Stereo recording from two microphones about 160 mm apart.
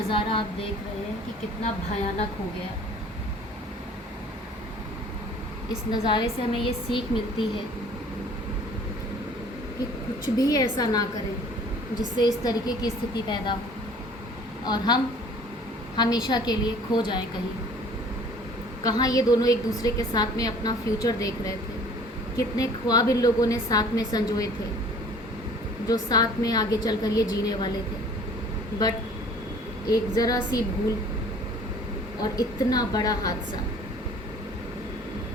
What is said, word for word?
नज़ारा आप देख रहे हैं कि कितना भयानक हो गया। इस नज़ारे से हमें ये सीख मिलती है कि कुछ भी ऐसा ना करें जिससे इस तरीके की स्थिति पैदा हो और हम हमेशा के लिए खो जाएं कहीं। कहाँ ये दोनों एक दूसरे के साथ में अपना फ्यूचर देख रहे थे, कितने ख्वाब इन लोगों ने साथ में संजोए थे जो साथ में आगे चलकर ये जीने वाले थे। बट एक ज़रा सी भूल और इतना बड़ा हादसा।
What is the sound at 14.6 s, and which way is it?
A woman's voice, 25° left (ahead or behind).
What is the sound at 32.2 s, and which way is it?
A woman's voice, 25° left (ahead or behind).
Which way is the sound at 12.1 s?
25° left (ahead or behind).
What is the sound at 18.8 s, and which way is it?
A woman's voice, 25° left (ahead or behind).